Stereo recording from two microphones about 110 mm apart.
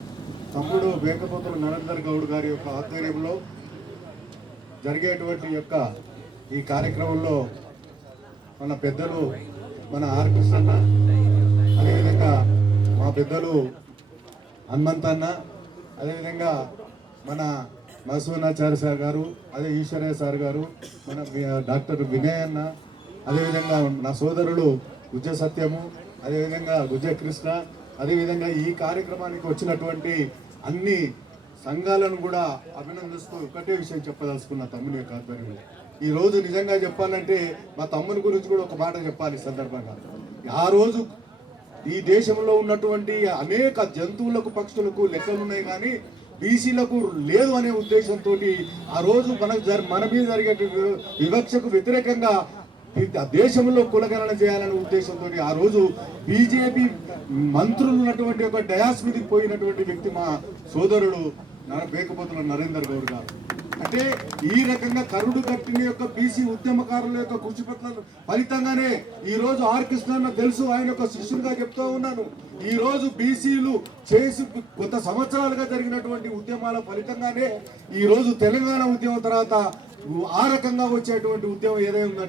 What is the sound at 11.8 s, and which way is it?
Music, 40° right (ahead or behind).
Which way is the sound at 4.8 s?
40° right (ahead or behind).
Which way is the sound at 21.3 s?
35° right (ahead or behind).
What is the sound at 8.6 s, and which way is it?
A man's voice, 40° right (ahead or behind).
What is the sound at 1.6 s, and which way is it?
A man's voice, 40° right (ahead or behind).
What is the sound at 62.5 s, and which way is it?
A man's voice, 35° right (ahead or behind).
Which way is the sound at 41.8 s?
35° right (ahead or behind).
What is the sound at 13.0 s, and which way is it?
A man's voice, 40° right (ahead or behind).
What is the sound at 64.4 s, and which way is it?
A man's voice, 40° right (ahead or behind).